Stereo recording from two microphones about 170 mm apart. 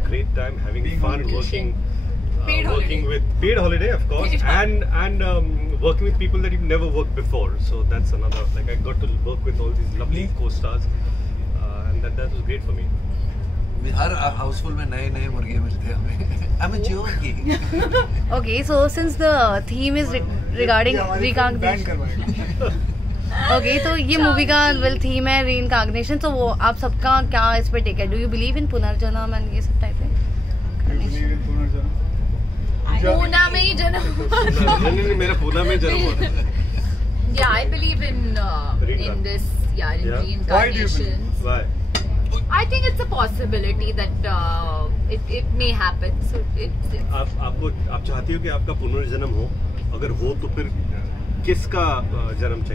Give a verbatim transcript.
Great time, having Being fun, working, uh, paid working holiday. with paid holiday, of course, and and um, working with people that you've never worked before. So that's another. Like I got to work with all these lovely co-stars, uh, and that that was great for me. हर हाउसफुल में नए नए मुर्गे मिलते हैं हमें. I'm a joke. Okay, so since the theme is regarding reincarnation. Okay, तो ये movie का वेल थीम है रीइंकार्नेशन. तो वो आप सबका क्या इस पे टेक है? डू यू बिलीव इन पुनर्जन्म एंड ये सब टाइप है? पूना में ही जन्म. नहीं नहीं मेरा पूना में जन्म हुआ था. Yeah, I believe in uh, in this yeah in yeah. reincarnations. Why? I think it's a possibility that uh, it it may happen. So it. आप आपको आप चाहती हो कि आपका पुनर्जन्म हो? अगर हो तो फिर किसका जन्म चाहिए?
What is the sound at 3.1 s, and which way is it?
Speech, 5° left (ahead or behind).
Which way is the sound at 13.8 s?
25° left (ahead or behind).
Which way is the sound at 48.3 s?
25° left (ahead or behind).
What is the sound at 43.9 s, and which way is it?
Speech, 5° left (ahead or behind).